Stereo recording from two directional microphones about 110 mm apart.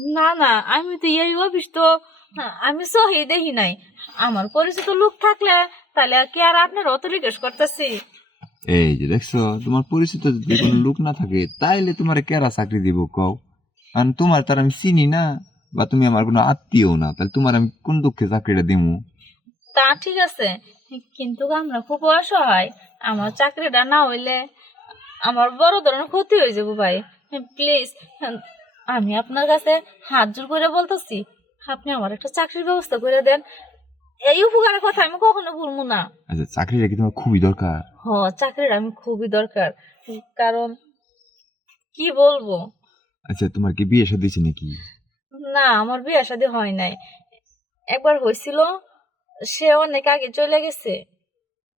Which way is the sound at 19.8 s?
20° left (ahead or behind).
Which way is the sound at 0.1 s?
20° left (ahead or behind).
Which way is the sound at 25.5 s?
15° left (ahead or behind).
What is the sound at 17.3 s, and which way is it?
Speech, 40° left (ahead or behind).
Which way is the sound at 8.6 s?
40° left (ahead or behind).